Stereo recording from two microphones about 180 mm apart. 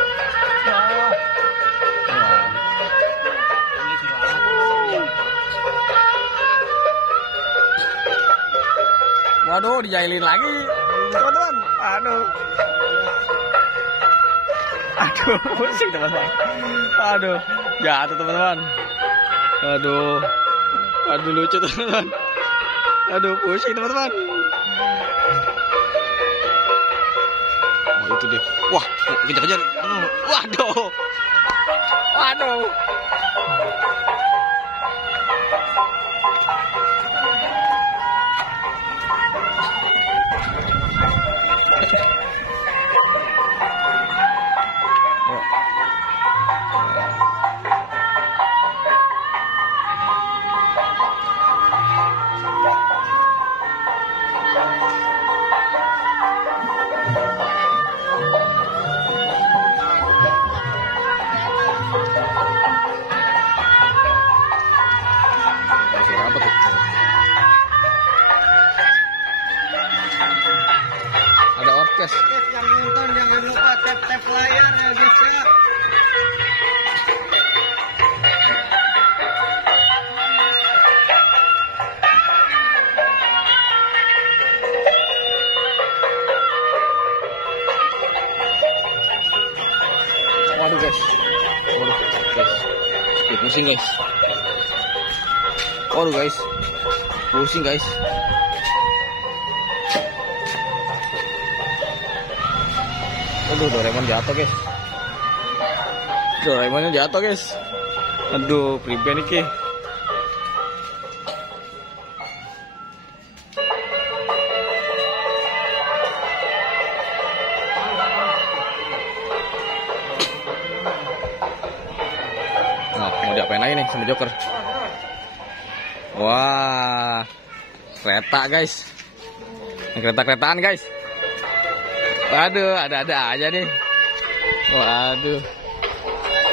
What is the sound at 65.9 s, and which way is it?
Music, 60° left (ahead or behind).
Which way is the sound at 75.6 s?
65° left (ahead or behind).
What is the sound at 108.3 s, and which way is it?
Speech, 5° left (ahead or behind).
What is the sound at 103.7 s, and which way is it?
Speech, 10° left (ahead or behind).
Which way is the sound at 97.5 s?
15° left (ahead or behind).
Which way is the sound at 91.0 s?
45° right (ahead or behind).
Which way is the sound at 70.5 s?
60° left (ahead or behind).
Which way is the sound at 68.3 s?
55° left (ahead or behind).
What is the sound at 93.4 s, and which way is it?
Speech, 45° left (ahead or behind).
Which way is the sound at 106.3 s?
15° left (ahead or behind).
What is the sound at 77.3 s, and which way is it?
Music, 65° left (ahead or behind).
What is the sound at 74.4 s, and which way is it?
Speech, 65° right (ahead or behind).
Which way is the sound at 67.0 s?
45° left (ahead or behind).